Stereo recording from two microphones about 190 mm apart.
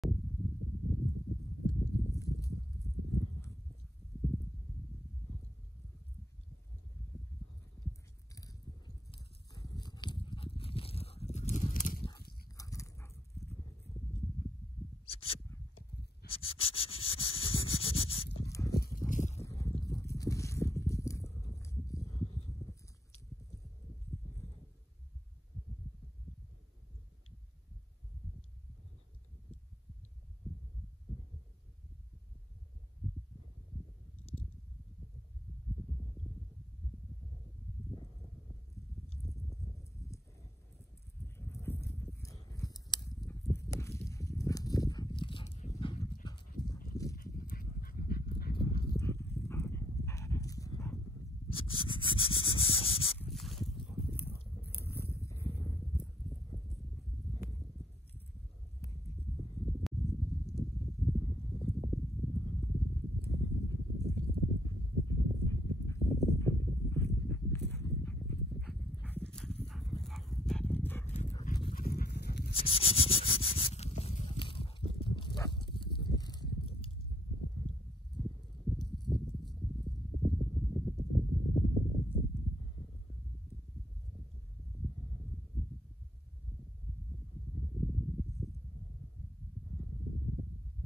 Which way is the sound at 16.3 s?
30° left (ahead or behind).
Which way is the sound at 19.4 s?
15° left (ahead or behind).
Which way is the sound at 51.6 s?
30° left (ahead or behind).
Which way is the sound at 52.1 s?
30° left (ahead or behind).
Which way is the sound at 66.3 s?
15° left (ahead or behind).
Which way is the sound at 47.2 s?
50° left (ahead or behind).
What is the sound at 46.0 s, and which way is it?
Horse, 20° left (ahead or behind).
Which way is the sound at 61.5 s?
20° left (ahead or behind).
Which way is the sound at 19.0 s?
40° left (ahead or behind).